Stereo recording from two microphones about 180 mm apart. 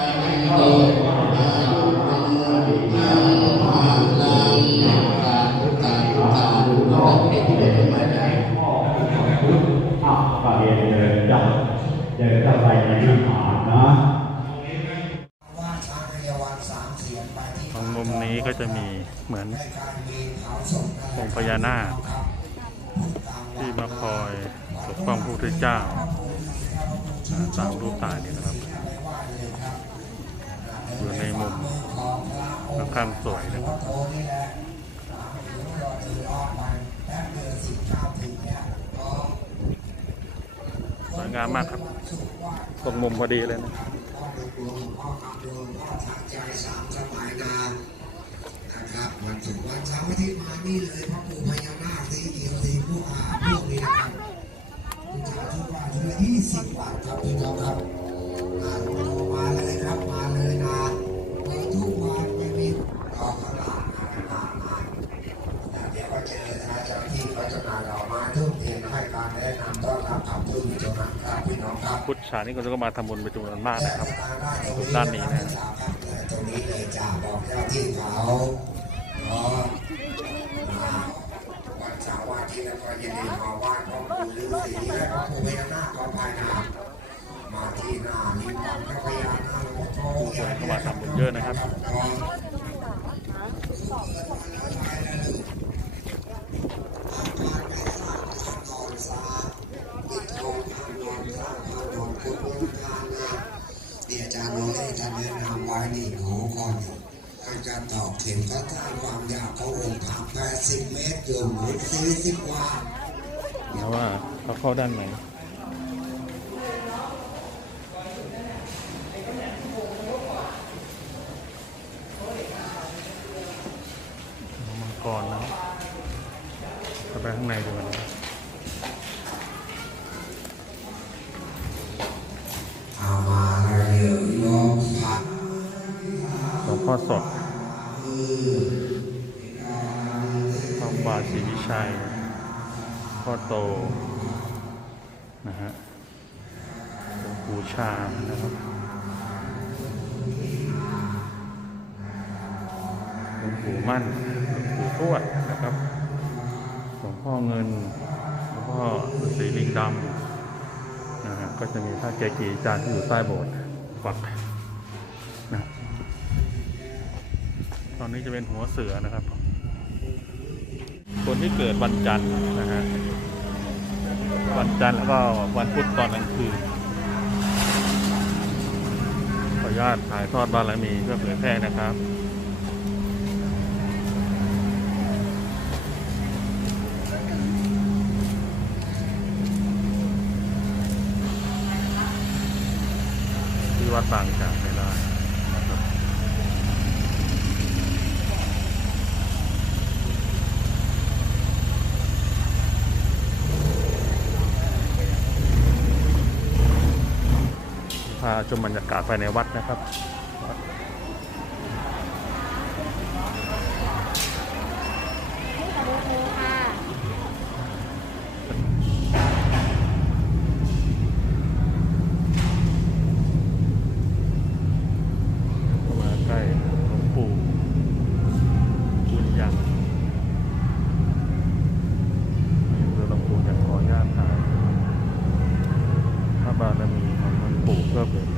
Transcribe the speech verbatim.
ตรงมุมนี้ก็จะมีเหมือนองค์พญานาคที่มาคอยปกป้องพระพุทธเจ้าตามรูปถ่ายนี่นะครับอยู่ในมุมค่อนข้างสวยนะครับสวยงามมากครับตรงมุมพอดีเลยนะนะครับวันศุกร์วันเสาร์ที่มานี่เลยพระปู่พญานาคสีเขียวสีผู้อาพวกนี้นะครับจะทุกวันละยี่สิบบาทครับพี่น้องครับมาเลยครับมาเลยนะทุกวันไม่มีต่อตลาดนะมาเดี๋ยวก็เจอนะเจ้าที่พัฒนาดอกไม้ทุ่มเทียนให้การแนะนำต้อนรับขับทุนพี่น้องครับพี่น้องครับพุทธศาสนิกชนก็มาทำบุญเป็นจำนวนมากนะครับด้านนี้นะตรงนี้เลยจ่าบอกเจ้าที่เขาเนาะวันเสาร์วันอาทิตย์แล้วก็ยินดีมาไหว้พ่อปู่ฤาษีและพ่อปู่พญานาคก็ภายนามาที่หน้านี้พระพญานาคผู้คนเข้ามาทำบุญเยอะนะครับอาจารย์น้องได้ท่านแนะนำไว้นี่หนูก่อนอาจารย์ตอกเข็มก็ใต้ความยาวเขาองค์ผ่าแปดสิบเมตรโยมหมุนสี่สิบวาแล้วว่าเขาเข้าด้านไหนมังกรนะเข้าไปข้างในดูกันนะหลวงพ่อสดพระบาทศรีวิชัยพ่อโตนะฮะหลวงปู่ชานะครับหลวงปู่มั่นหลวงปู่ทวดนะครับหลวงพ่อเงินหลวงพ่อฤาษีลิงดำนะฮะก็จะมีพระเกจิอาจารย์ที่อยู่ใต้โบสถ์วัดนะตอนนี้จะเป็นหัวเสือนะครับคนที่เกิดวันจันทร์นะฮะวันจันทร์แล้วก็วันพุธตอนกลางคืนขออนุญาตถ่ายทอดบารมีเพื่อเผยแพร่นะครับที่วัดบางจากไม่ได้นะครับพาชมบรรยากาศภายในวัดนะครับมาใกล้หลวงปู่บุญยังหลวงปู่จะขออนุญาตถ่ายพระบารมีของหลวงปู่เพื่อเผยแพ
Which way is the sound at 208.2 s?
15° left (ahead or behind).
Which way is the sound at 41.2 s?
Centre (ahead or behind).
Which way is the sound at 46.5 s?
60° right (ahead or behind).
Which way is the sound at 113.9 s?
30° left (ahead or behind).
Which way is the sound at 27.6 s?
Centre (ahead or behind).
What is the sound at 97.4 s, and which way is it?
Vehicle, 35° right (ahead or behind).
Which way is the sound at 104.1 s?
50° right (ahead or behind).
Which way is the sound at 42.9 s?
25° left (ahead or behind).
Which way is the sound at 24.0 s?
5° left (ahead or behind).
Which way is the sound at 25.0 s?
Centre (ahead or behind).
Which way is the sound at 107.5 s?
65° right (ahead or behind).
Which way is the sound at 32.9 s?
10° left (ahead or behind).